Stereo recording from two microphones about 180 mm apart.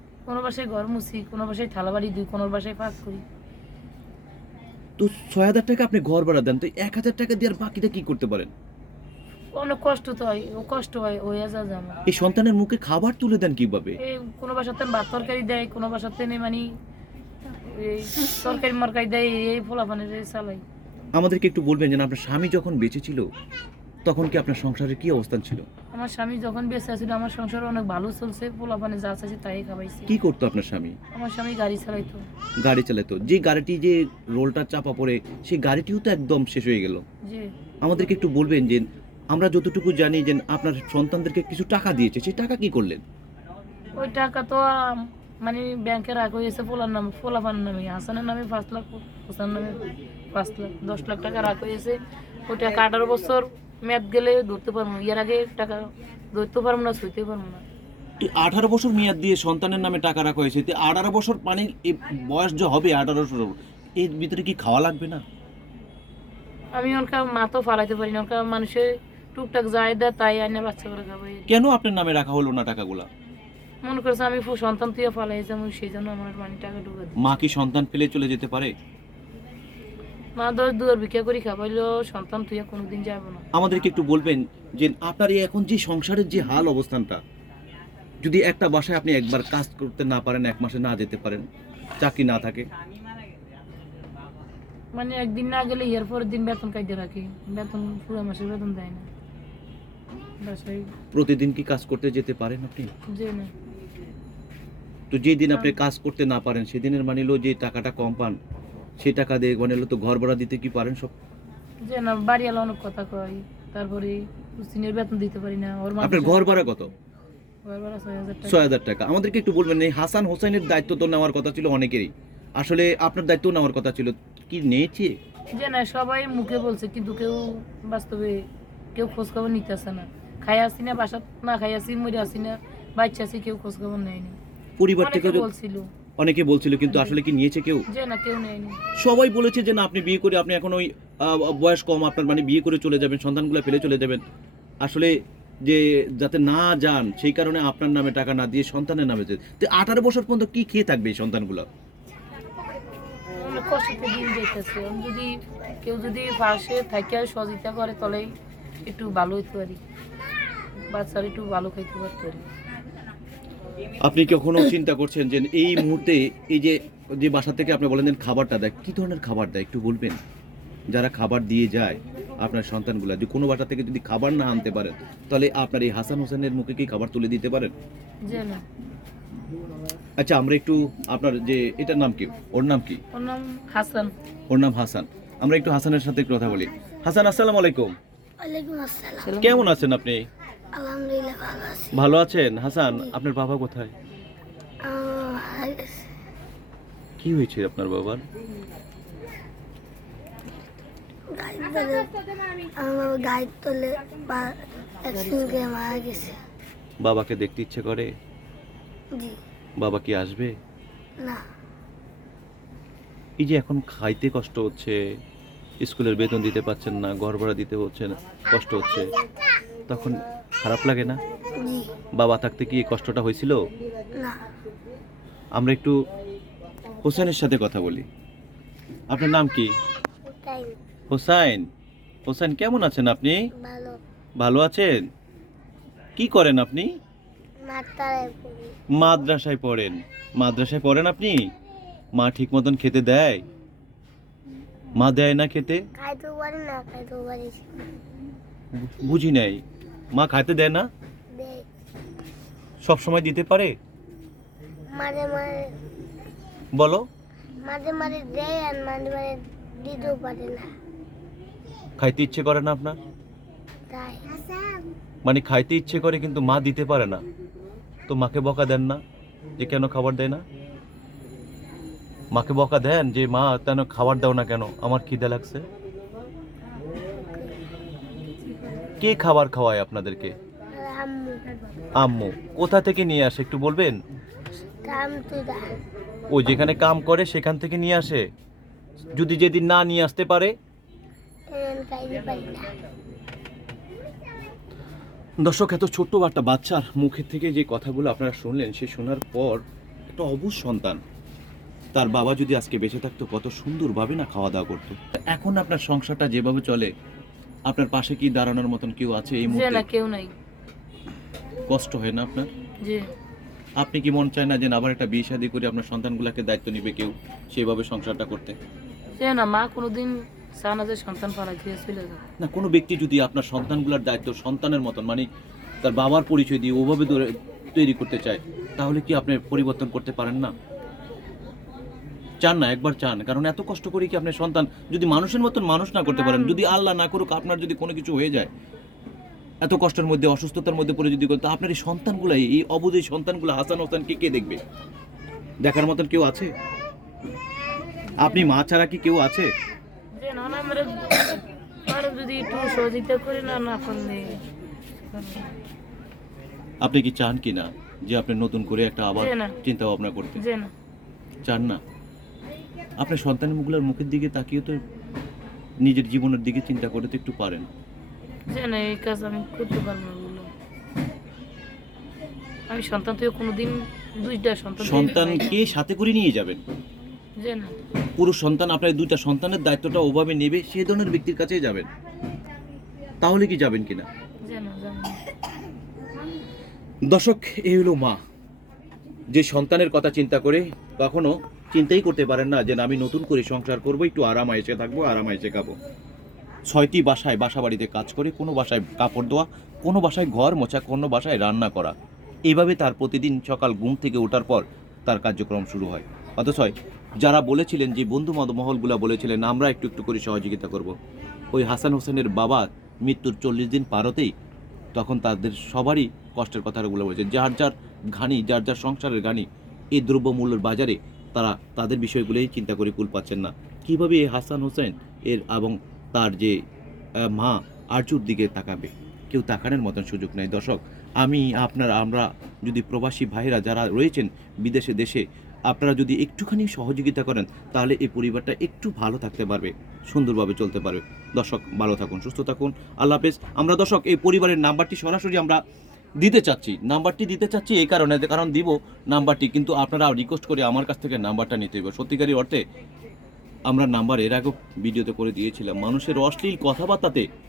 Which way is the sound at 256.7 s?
35° right (ahead or behind).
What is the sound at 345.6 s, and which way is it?
Speech, 50° right (ahead or behind).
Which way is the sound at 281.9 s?
25° right (ahead or behind).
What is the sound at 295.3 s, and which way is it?
Speech, 20° right (ahead or behind).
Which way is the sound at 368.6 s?
5° right (ahead or behind).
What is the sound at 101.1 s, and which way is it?
Speech, 60° right (ahead or behind).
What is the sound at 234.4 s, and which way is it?
Speech, 35° right (ahead or behind).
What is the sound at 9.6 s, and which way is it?
Speech, 10° right (ahead or behind).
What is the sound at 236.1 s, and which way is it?
Speech, 40° right (ahead or behind).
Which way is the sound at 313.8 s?
50° right (ahead or behind).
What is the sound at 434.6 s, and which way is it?
A man's voice, 45° right (ahead or behind).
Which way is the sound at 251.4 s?
15° right (ahead or behind).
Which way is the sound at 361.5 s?
45° right (ahead or behind).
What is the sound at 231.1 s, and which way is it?
A man's voice, 30° right (ahead or behind).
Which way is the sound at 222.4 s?
10° right (ahead or behind).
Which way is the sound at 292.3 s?
20° right (ahead or behind).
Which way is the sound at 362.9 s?
45° right (ahead or behind).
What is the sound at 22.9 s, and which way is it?
Speech, 60° right (ahead or behind).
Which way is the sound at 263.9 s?
15° right (ahead or behind).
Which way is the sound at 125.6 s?
10° right (ahead or behind).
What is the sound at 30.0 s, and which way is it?
Speech, 55° right (ahead or behind).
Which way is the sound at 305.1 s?
45° right (ahead or behind).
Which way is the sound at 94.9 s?
15° right (ahead or behind).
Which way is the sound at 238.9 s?
40° right (ahead or behind).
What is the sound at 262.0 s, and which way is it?
A man's voice, 30° right (ahead or behind).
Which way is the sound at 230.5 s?
20° right (ahead or behind).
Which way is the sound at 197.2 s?
25° right (ahead or behind).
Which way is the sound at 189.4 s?
35° right (ahead or behind).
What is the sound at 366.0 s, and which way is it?
Speech, 45° right (ahead or behind).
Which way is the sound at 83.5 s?
25° right (ahead or behind).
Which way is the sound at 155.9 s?
15° right (ahead or behind).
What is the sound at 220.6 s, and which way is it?
Speech, 20° right (ahead or behind).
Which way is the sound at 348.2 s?
50° right (ahead or behind).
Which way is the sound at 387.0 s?
60° right (ahead or behind).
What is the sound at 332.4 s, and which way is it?
A man's voice, 30° right (ahead or behind).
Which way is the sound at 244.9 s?
35° right (ahead or behind).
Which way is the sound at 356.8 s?
35° right (ahead or behind).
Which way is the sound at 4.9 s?
50° right (ahead or behind).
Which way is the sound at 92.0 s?
60° right (ahead or behind).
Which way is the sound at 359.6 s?
45° right (ahead or behind).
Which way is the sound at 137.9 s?
15° right (ahead or behind).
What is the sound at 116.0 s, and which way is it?
Speech, 65° right (ahead or behind).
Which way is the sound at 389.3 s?
60° right (ahead or behind).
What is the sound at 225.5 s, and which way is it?
Speech, 15° right (ahead or behind).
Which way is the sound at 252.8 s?
45° right (ahead or behind).